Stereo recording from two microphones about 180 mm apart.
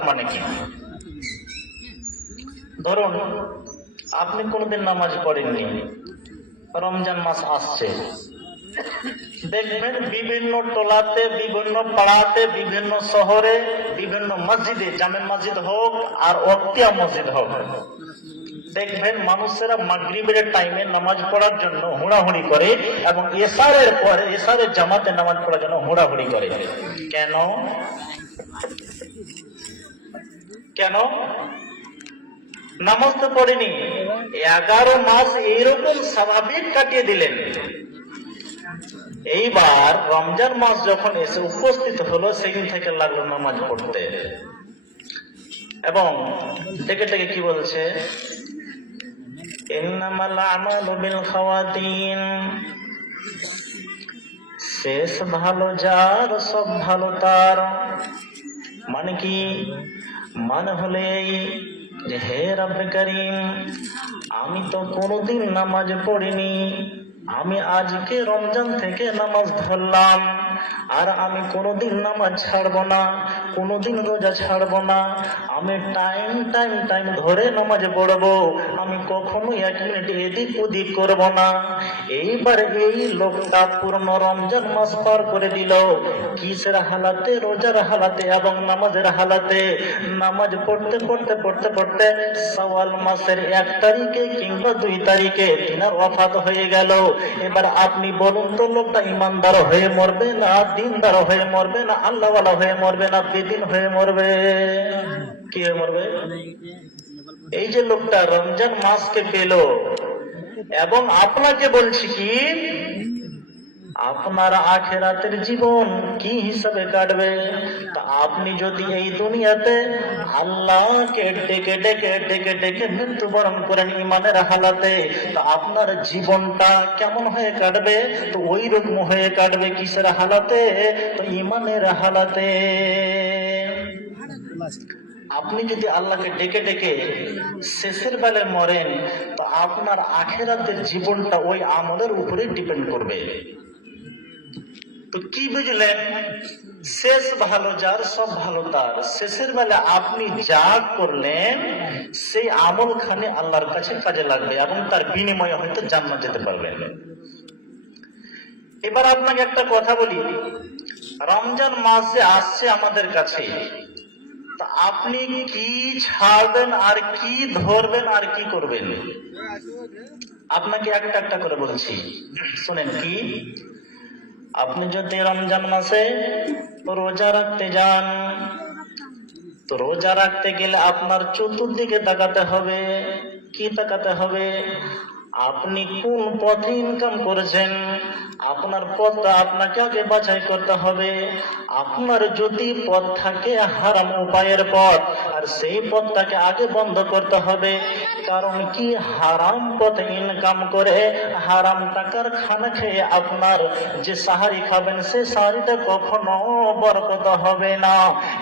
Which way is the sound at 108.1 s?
55° left (ahead or behind).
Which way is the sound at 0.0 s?
50° left (ahead or behind).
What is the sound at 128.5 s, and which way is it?
A man's voice, 60° left (ahead or behind).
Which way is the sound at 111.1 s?
55° left (ahead or behind).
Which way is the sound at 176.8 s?
50° left (ahead or behind).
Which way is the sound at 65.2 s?
55° left (ahead or behind).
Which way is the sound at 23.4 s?
45° left (ahead or behind).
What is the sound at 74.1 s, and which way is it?
A man's voice, 40° left (ahead or behind).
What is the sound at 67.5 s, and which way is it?
A man's voice, 40° left (ahead or behind).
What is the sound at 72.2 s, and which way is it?
A man's voice, 55° left (ahead or behind).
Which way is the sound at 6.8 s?
50° left (ahead or behind).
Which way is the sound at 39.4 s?
40° left (ahead or behind).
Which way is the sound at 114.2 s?
40° left (ahead or behind).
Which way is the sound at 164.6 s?
55° left (ahead or behind).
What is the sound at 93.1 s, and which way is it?
A man's voice, 60° left (ahead or behind).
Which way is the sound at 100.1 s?
60° left (ahead or behind).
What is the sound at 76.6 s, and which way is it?
A man's voice, 55° left (ahead or behind).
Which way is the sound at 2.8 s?
50° left (ahead or behind).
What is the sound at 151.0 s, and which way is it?
A man's voice, 60° left (ahead or behind).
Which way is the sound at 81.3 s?
55° left (ahead or behind).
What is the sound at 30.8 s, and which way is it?
A man's voice, 40° left (ahead or behind).